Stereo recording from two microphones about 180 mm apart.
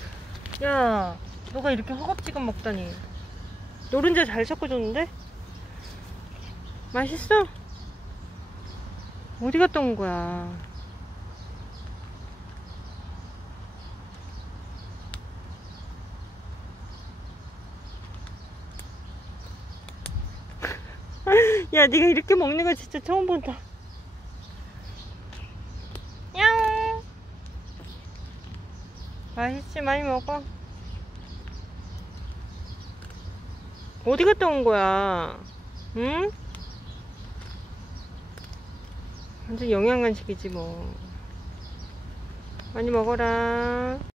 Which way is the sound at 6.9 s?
10° left (ahead or behind).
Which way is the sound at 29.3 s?
Centre (ahead or behind).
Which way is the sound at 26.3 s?
Centre (ahead or behind).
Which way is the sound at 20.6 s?
15° left (ahead or behind).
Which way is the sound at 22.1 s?
15° left (ahead or behind).